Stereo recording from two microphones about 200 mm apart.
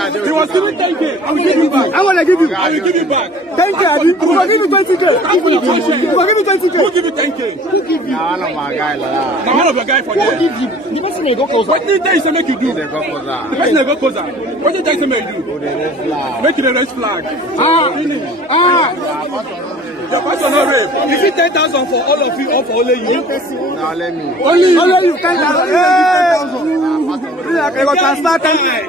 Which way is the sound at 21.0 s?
50° left (ahead or behind).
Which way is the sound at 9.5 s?
35° right (ahead or behind).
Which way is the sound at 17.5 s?
30° left (ahead or behind).